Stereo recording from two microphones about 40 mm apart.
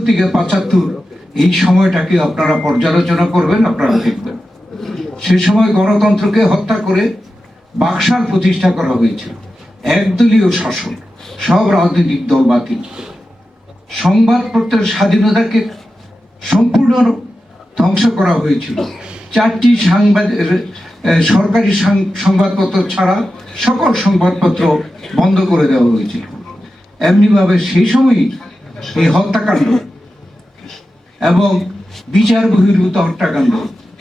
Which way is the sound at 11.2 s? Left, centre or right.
Centre.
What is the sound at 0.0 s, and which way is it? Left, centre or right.
A man's voice, centre.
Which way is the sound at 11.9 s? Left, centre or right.
Centre.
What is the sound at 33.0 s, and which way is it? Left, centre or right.
A man's voice, centre.